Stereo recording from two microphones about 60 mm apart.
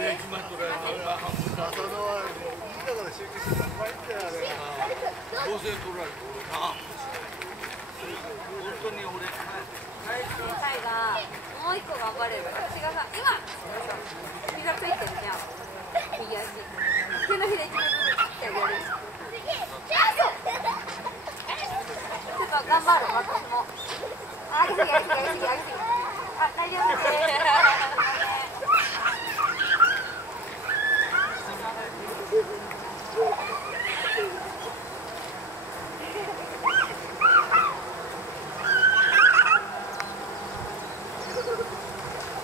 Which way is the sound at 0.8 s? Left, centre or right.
Right.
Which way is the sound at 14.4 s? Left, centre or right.
Left.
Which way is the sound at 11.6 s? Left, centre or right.
Left.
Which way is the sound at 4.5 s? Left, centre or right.
Right.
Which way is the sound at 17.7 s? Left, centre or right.
Right.